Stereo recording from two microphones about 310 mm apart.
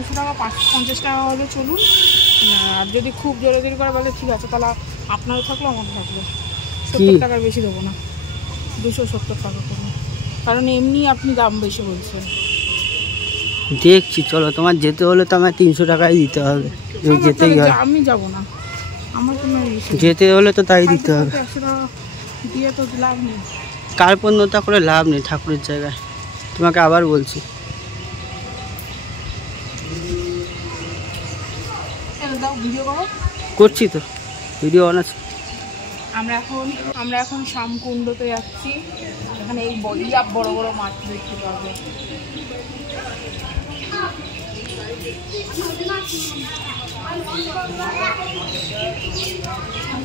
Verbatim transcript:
দুশো টাকা পাঁচশো পঞ্চাশ টাকা হলে চলুন, আর যদি খুব জোরে জোরে করে বলে ঠিক আছে তাহলে আপনারও থাকলো আমার থাকলো, সত্তর টাকার বেশি দেবো না, দুশো সত্তর টাকা করবো, কারণ এমনি আপনি দাম বেশি বলছেন। দেখছি চলো, তোমার যেতে হলে তো আমার তিনশো টাকাই দিতে হবে, যেতেই হবে। আমি যাবো না, আমার কোনো যেতে হলে তো তাই দিতে হবে, একশো টাকা দিয়ে তো লাভ নেই, কার্পণ্যতা করে লাভ নেই ঠাকুরের জায়গায়, তোমাকে আবার বলছি। করছি তো ভিডিও অন আছে। আমরা এখন আমরা এখন শ্যামকুণ্ডতে যাচ্ছি, এখানে এই বড় বড় বড় মাছ দেখতে পাবো।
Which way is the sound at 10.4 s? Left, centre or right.
Centre.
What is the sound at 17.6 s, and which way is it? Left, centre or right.
Speech, left.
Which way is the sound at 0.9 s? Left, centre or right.
Centre.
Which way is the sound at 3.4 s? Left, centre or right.
Centre.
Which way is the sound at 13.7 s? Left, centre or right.
Centre.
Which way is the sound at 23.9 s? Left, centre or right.
Centre.